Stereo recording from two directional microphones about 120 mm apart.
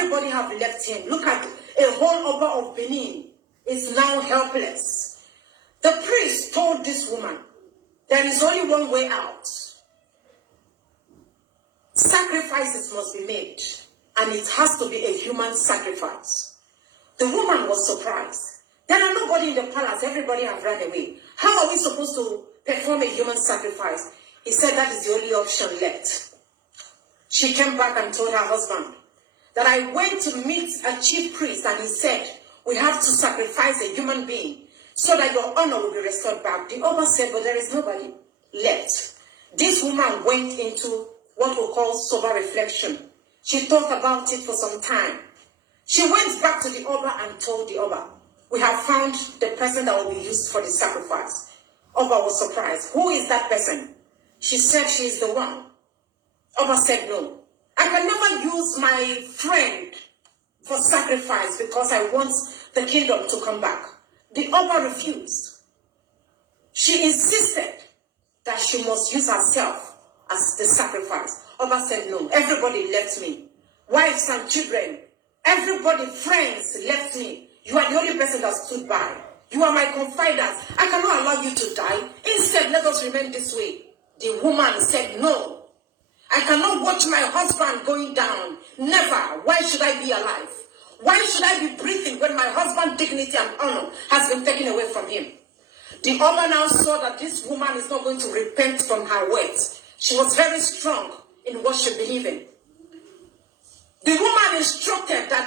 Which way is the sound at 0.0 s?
35° right (ahead or behind).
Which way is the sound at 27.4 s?
35° right (ahead or behind).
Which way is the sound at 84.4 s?
25° right (ahead or behind).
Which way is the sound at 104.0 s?
25° right (ahead or behind).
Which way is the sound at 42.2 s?
30° right (ahead or behind).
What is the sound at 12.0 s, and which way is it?
Speech, 35° right (ahead or behind).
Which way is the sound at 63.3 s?
35° right (ahead or behind).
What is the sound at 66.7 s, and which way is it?
A woman's voice, 35° right (ahead or behind).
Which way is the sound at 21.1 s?
35° right (ahead or behind).